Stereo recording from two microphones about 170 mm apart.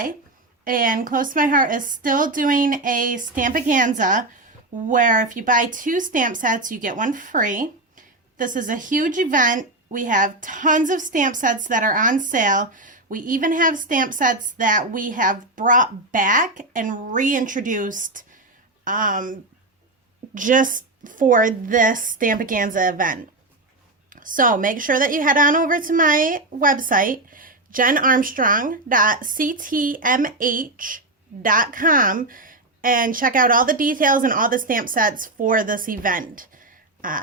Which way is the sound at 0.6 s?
55° right (ahead or behind).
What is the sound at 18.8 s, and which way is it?
A woman's voice, 50° right (ahead or behind).